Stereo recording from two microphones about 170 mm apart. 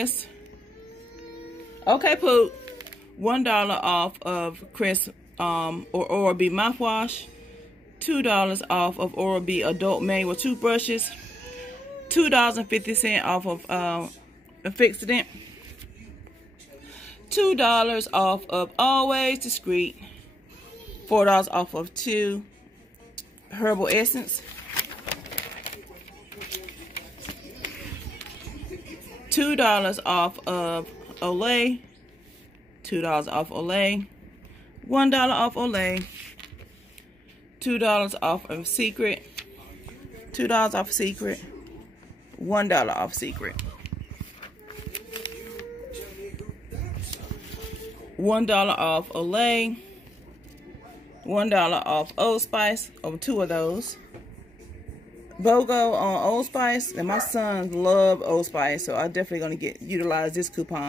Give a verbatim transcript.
Okay, Poop. One dollar off of Crest um, or Oral-B mouthwash. Two dollars off of Oral-B adult manual toothbrushes. Two dollars and fifty cents off of uh, Fixodent. Two dollars off of Always Discreet. Four dollars off of two herbal essence. Two dollars off of Olay. Two dollars off Olay. One dollar off Olay. Two dollars off of Secret. Two dollars off Secret. One dollar off Secret. One dollar off Olay. One dollar off Old Spice. Over two of those. BOGO on Old Spice. And my sons love Old Spice, so I'm definitely gonna get utilize this coupon.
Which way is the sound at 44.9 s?
30° left (ahead or behind).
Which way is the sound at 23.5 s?
10° left (ahead or behind).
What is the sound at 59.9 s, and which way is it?
Speech, 25° left (ahead or behind).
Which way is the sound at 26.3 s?
50° left (ahead or behind).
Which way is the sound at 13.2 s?
Centre (ahead or behind).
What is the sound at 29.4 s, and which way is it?
Speech, centre (ahead or behind).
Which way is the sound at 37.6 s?
Centre (ahead or behind).